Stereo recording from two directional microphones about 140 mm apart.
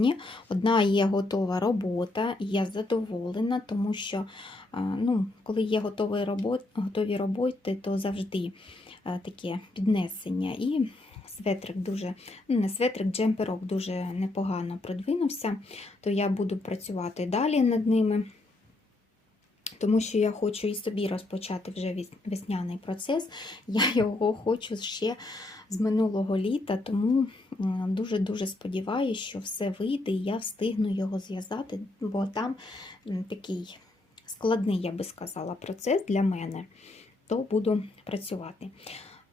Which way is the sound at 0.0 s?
35° left (ahead or behind).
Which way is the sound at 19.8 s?
55° left (ahead or behind).